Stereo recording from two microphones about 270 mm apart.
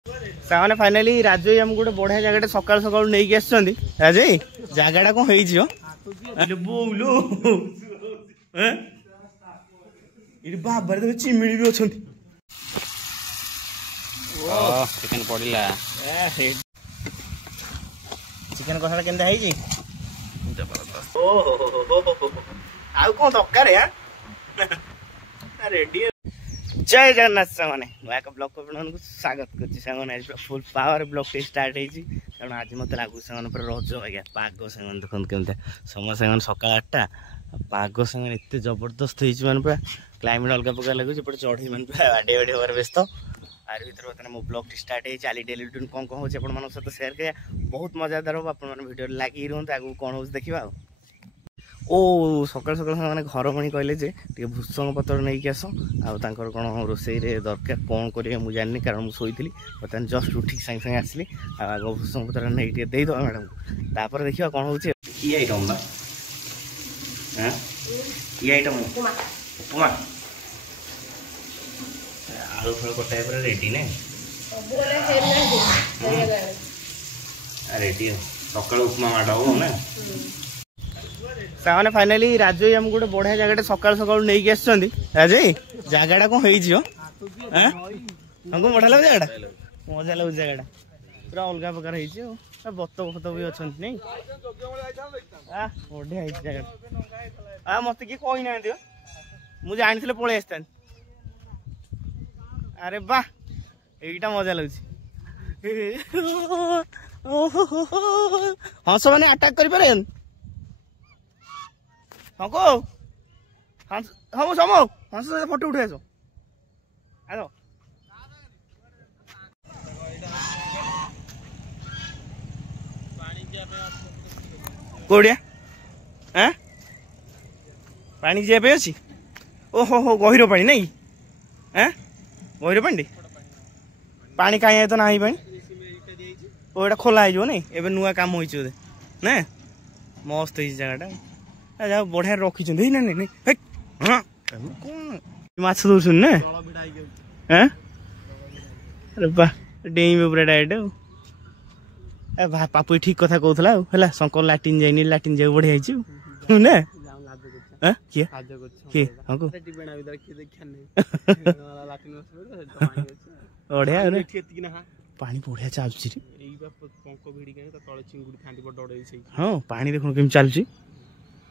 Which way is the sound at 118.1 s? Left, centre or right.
Centre.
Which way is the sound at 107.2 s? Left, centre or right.
Centre.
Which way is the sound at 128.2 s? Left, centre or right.
Centre.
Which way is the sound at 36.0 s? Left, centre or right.
Centre.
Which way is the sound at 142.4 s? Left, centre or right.
Centre.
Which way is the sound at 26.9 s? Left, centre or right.
Centre.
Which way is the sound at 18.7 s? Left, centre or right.
Centre.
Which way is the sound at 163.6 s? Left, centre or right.
Centre.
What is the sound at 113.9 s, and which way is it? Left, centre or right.
Speech, centre.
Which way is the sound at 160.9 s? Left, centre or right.
Centre.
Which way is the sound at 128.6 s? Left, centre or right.
Centre.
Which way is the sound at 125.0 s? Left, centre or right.
Centre.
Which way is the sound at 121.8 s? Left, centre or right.
Left.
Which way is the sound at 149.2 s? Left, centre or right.
Centre.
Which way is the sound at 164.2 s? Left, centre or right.
Right.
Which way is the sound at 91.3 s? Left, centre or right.
Centre.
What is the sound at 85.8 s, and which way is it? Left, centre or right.
Speech, centre.